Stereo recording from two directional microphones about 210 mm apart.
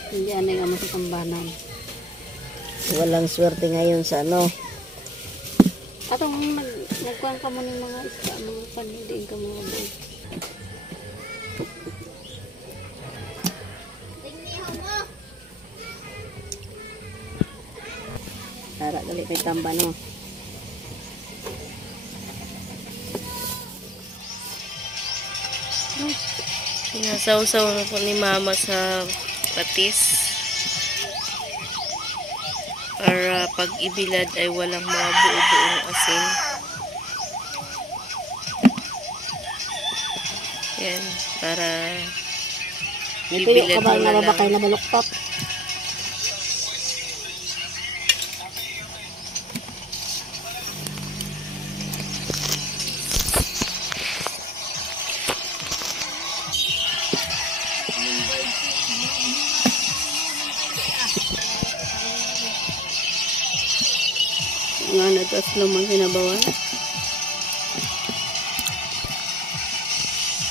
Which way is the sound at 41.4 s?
Centre (ahead or behind).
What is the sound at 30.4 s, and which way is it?
Music, centre (ahead or behind).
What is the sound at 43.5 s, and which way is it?
Speech, 30° right (ahead or behind).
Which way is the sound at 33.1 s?
Centre (ahead or behind).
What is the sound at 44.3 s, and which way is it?
Speech, 35° right (ahead or behind).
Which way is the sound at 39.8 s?
Centre (ahead or behind).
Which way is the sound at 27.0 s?
Centre (ahead or behind).